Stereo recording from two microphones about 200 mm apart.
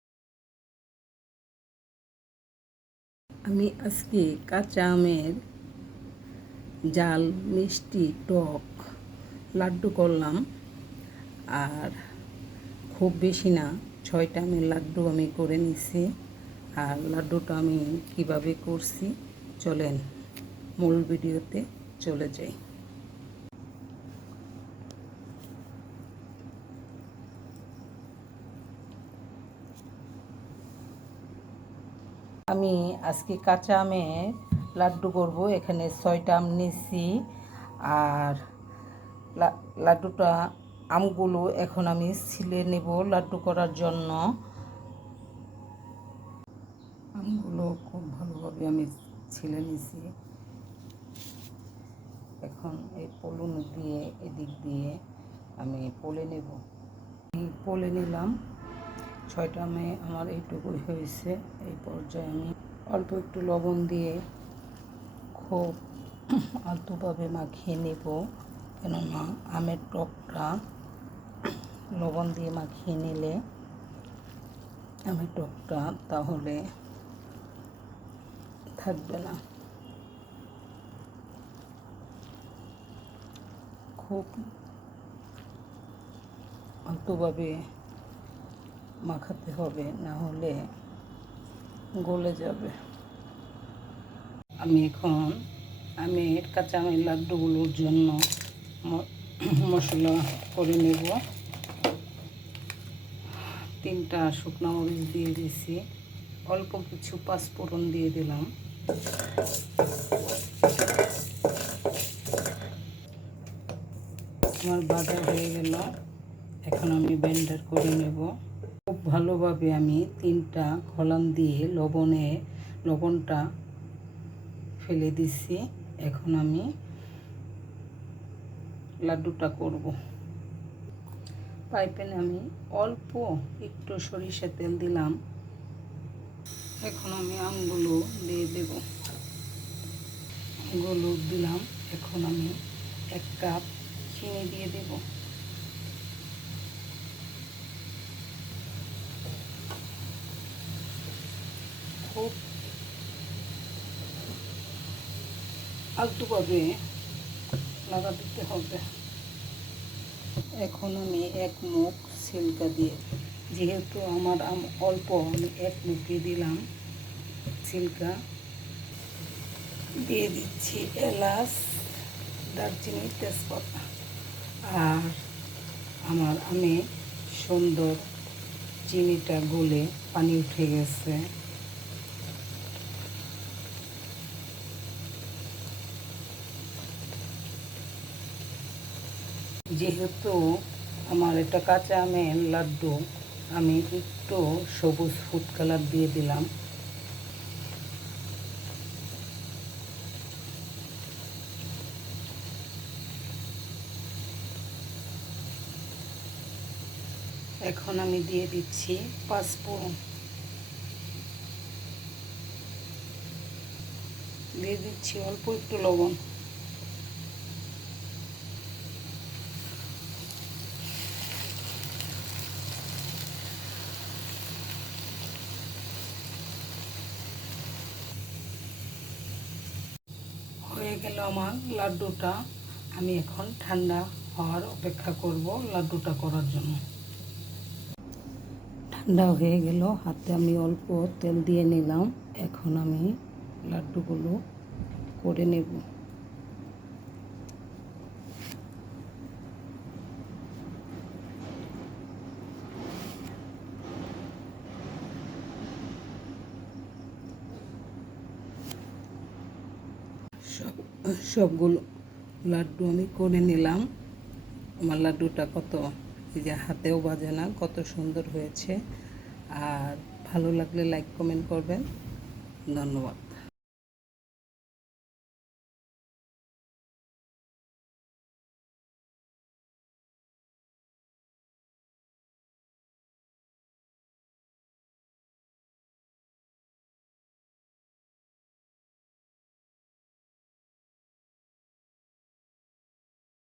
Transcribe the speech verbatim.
আমি আজকে কাঁচা আমের জাল মিষ্টি টক লাড্ডু করলাম, আর খুব বেশি না, ছয়টা আমের লাড্ডু আমি করে নিছি। আর লাড্ডুটা আমি কিভাবে করছি চলেন মূল ভিডিওতে চলে যাই। আমি আজকে কাঁচা আমের লাড্ডু করব। এখানে ছয়টা আম নিয়েছি, আর লাড্ডুটা আমগুলো এখন আমি ছিলে নেব লাড্ডু করার জন্য। আমগুলো খুব ভালোভাবে আমি ছিলে নিয়েছি। এখন এই পলুন দিয়ে এদিক দিয়ে আমি পলে নেব। পলে নিলাম, ছয়টা আমে আমার এইটুকুই হয়েছে। এই পর্যায়ে আমি অল্প একটু লবণ দিয়ে খুব আলতোভাবে মাখিয়ে নেব, কেননা আমের টকটা লবণ দিয়ে মাখিয়ে নিলে আমের টকটা তাহলে থাকবে না। খুব আলতোভাবে মাখাতে হবে, না হলে গলে যাবে। আমি এখন আমের কাঁচা আমের লাড্ডুগুলোর জন্য মশলা করে নেব। তিনটা শুকনো মরিচ দিয়ে দিয়েছি, অল্প কিছু পাঁচফোড়ন দিয়ে দিলাম, আমার ভাজা হয়ে গেল। এখন আমি ব্লেন্ডার করে নেব। খুব ভালোভাবে আমি তিনটা কলাম দিয়ে লবণে লবণটা ফেলে দিচ্ছি। এখন আমি লাড্ডুটা করব। পাইপ্যানে আমি অল্প একটু সরিষার তেল দিলাম। এখন আমি আমগুলো দিয়ে দেব। আমগুলো দিলাম। এখন আমি এক কাপ চিনি দিয়ে দেব। খুব আলতোভাবে লাগা দিতে হবে। এখন আমি এক মুখ সিলকা দিয়ে, যেহেতু আমার আম অল্প, আমি এক মুখে দিলাম সিলকা দিয়ে দিচ্ছি, এলাচ, দারচিনি, তেজপাতা। আর আমার আমে সুন্দর চিনিটা গলে পানি উঠে গেছে। যেহেতু আমার এটা কাঁচা আমের লাড্ডু, আমি একটু সবুজ ফুড কালার দিয়ে দিলাম। এখন আমি দিয়ে দিচ্ছি পাঁচফোড়ন, দিয়ে দিচ্ছি অল্প একটু লবণ। হয়ে গেল আমার লাড্ডুটা। আমি এখন ঠান্ডা হওয়ার অপেক্ষা করব লাড্ডুটা করার জন্য। ঠান্ডা হয়ে গেল, হাতে আমি অল্প তেল দিয়ে নিলাম। এখন আমি লাড্ডুগুলো করে নেব। সব সবগুলো লাড্ডু আমি করে নিলাম। আমার লাড্ডুটা কত, এই যে হাতেও বাজে না, কত সুন্দর হয়েছে। আর ভালো লাগলে লাইক কমেন্ট করবেন। ধন্যবাদ।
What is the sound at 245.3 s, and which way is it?
A woman's voice, 40° left (ahead or behind).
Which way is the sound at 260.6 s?
5° right (ahead or behind).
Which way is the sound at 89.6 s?
Centre (ahead or behind).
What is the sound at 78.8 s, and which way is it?
Speech, 10° right (ahead or behind).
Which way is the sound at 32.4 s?
Centre (ahead or behind).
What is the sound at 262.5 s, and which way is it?
Speech, centre (ahead or behind).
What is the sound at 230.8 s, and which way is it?
Speech, 5° right (ahead or behind).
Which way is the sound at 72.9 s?
35° right (ahead or behind).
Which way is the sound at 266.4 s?
5° right (ahead or behind).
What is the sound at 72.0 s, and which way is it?
Speech, centre (ahead or behind).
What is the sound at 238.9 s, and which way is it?
A woman's voice, 35° left (ahead or behind).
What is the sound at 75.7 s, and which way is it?
Speech, 5° right (ahead or behind).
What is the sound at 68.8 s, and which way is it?
Speech, centre (ahead or behind).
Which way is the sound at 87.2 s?
30° right (ahead or behind).